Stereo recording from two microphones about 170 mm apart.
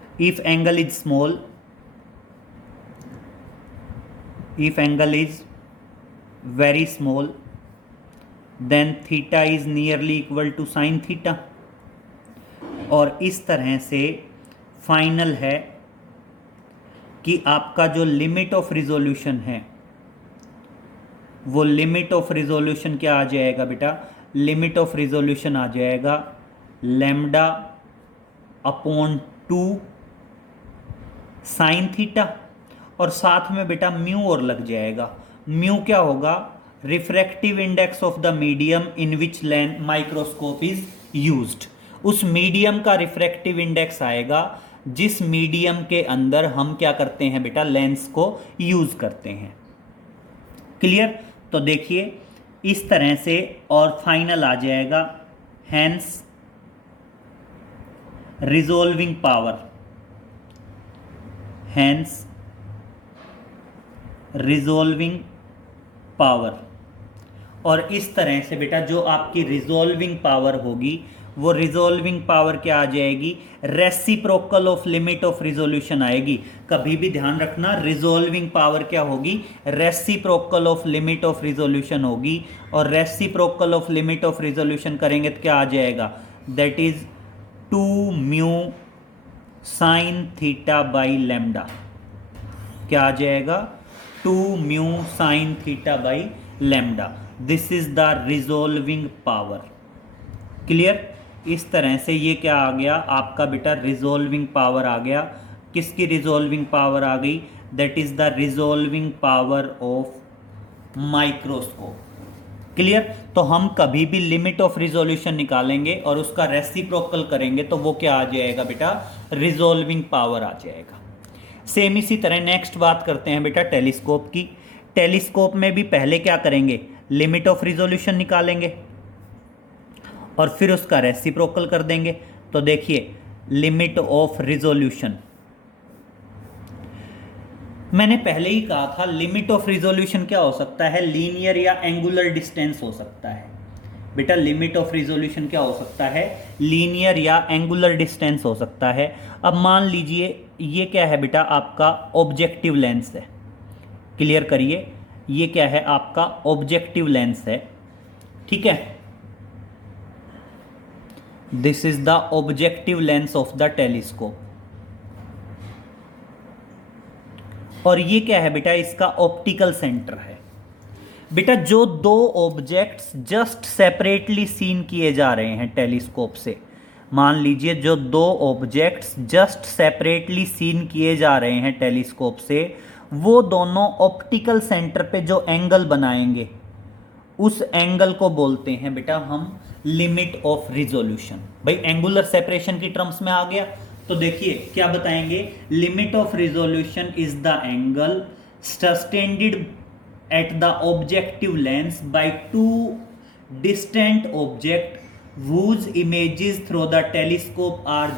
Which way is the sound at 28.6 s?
40° left (ahead or behind).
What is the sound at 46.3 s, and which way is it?
Speech, 40° left (ahead or behind).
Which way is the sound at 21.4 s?
45° left (ahead or behind).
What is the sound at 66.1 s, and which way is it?
Speech, 40° left (ahead or behind).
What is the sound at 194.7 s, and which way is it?
Speech, 50° left (ahead or behind).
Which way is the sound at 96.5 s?
35° left (ahead or behind).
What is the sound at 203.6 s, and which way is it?
Speech, 55° left (ahead or behind).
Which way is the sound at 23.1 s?
40° left (ahead or behind).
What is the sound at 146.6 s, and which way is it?
Speech, 40° left (ahead or behind).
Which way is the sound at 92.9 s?
35° left (ahead or behind).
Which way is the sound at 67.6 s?
30° left (ahead or behind).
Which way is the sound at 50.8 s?
50° left (ahead or behind).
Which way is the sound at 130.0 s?
50° left (ahead or behind).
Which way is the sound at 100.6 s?
35° left (ahead or behind).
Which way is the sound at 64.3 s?
40° left (ahead or behind).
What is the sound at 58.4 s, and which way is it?
Speech, 45° left (ahead or behind).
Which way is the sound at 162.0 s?
35° left (ahead or behind).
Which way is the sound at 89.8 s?
35° left (ahead or behind).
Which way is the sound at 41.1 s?
35° left (ahead or behind).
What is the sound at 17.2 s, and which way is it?
A man's voice, 45° left (ahead or behind).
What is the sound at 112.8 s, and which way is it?
Speech, 40° left (ahead or behind).